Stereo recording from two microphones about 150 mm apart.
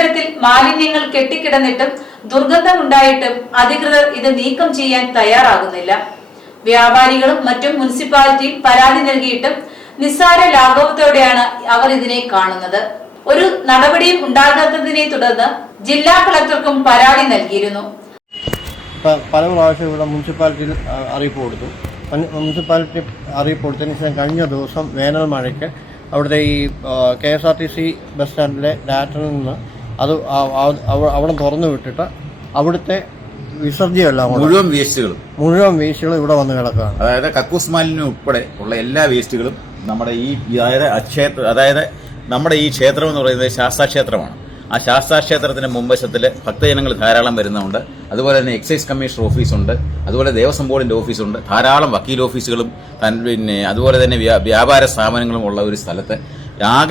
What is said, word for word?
മാലിന്യങ്ങൾ കെട്ടിക്കിടന്നിട്ടും ദുർഗന്ധമുണ്ടായിട്ടും അധികൃതർ ഇത് നീക്കം ചെയ്യാൻ തയ്യാറാകുന്നില്ല. വ്യാപാരികളും മറ്റും മുനിസിപ്പാലിറ്റിയിൽ പരാതി നൽകിയിട്ടും നിസ്സാര ലാഘവത്തോടെയാണ് അവർ ഇതിനെ കാണുന്നത്. ഒരു നടപടിയും ഉണ്ടാകാത്തതിനെ തുടർന്ന് ജില്ലാ കളക്ടർക്കും പരാതി നൽകിയിരുന്നു. പല പ്രാവശ്യം ഇവിടെ മുനിസിപ്പാലിറ്റിയിൽ അറിയിപ്പ് കൊടുത്തു. മുനിസിപ്പാലിറ്റി അറിയിപ്പ് കൊടുത്തതിന് ശേഷം കഴിഞ്ഞ ദിവസം വേനൽ മഴയ്ക്ക് അവിടുത്തെ ഈ K S R T C bus സ്റ്റാൻഡിലെ ലാറ്ററിൽ നിന്ന് അത് അവിടെ തുറന്നു വിട്ടിട്ട് അവിടുത്തെ വിസർജ്യമെല്ലാം മുഴുവൻ വേസ്റ്റുകളും മുഴുവൻ വേസ്റ്റുകളും ഇവിടെ വന്ന് കിടക്കുകയാണ്. അതായത് കക്കൂസ് മാലിന്യം ഉൾപ്പെടെ ഉള്ള എല്ലാ വേസ്റ്റുകളും നമ്മുടെ ഈ അതായത് അക്ഷേത്ര അതായത് നമ്മുടെ ഈ ക്ഷേത്രം എന്ന് പറയുന്നത് ശാസ്താക്ഷേത്രമാണ്. ആ ശാസ്താക്ഷേത്രത്തിന്റെ മുൻവശത്തിൽ ഭക്തജനങ്ങൾ ധാരാളം വരുന്നുണ്ട്. അതുപോലെ തന്നെ എക്സൈസ് കമ്മീഷണർ ഓഫീസുണ്ട്, അതുപോലെ ദേവസ്വം ബോർഡിന്റെ ഓഫീസുണ്ട്, ധാരാളം വക്കീൽ ഓഫീസുകളും പിന്നെ അതുപോലെ തന്നെ വ്യാപാര സ്ഥാപനങ്ങളും ഉള്ള ഒരു സ്ഥലത്ത് ആകെ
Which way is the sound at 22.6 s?
20° left (ahead or behind).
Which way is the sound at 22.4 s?
Centre (ahead or behind).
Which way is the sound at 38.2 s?
20° right (ahead or behind).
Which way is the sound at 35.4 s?
15° left (ahead or behind).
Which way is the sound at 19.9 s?
Centre (ahead or behind).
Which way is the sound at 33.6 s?
20° left (ahead or behind).